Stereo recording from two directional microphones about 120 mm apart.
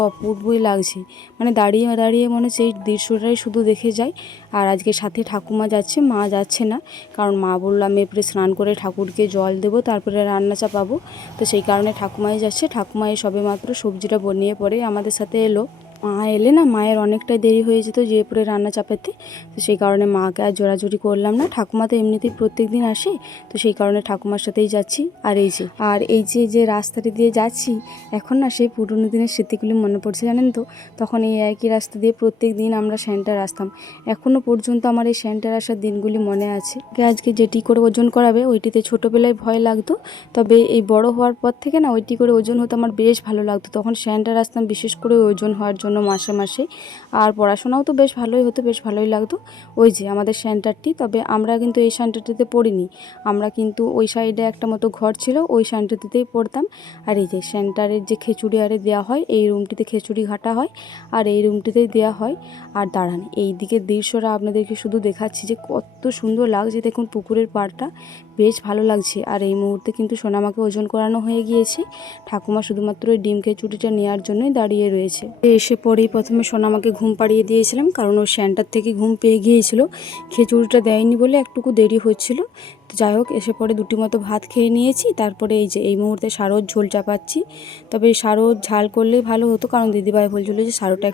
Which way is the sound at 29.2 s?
30° left (ahead or behind).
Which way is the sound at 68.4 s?
30° left (ahead or behind).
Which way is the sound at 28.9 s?
20° left (ahead or behind).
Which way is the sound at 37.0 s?
40° left (ahead or behind).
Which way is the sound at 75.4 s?
70° left (ahead or behind).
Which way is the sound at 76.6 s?
45° left (ahead or behind).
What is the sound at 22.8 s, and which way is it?
Speech, 30° left (ahead or behind).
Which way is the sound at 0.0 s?
35° left (ahead or behind).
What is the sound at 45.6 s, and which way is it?
Speech, 35° left (ahead or behind).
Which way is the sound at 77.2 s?
55° left (ahead or behind).